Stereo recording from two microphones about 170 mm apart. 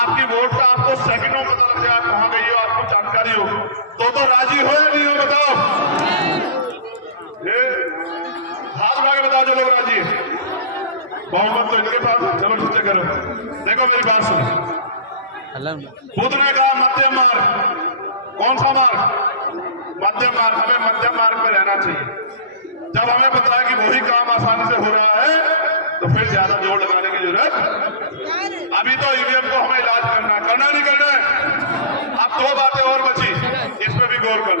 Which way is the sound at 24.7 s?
45° right (ahead or behind).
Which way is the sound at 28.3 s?
40° right (ahead or behind).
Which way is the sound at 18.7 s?
40° right (ahead or behind).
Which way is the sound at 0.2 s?
45° right (ahead or behind).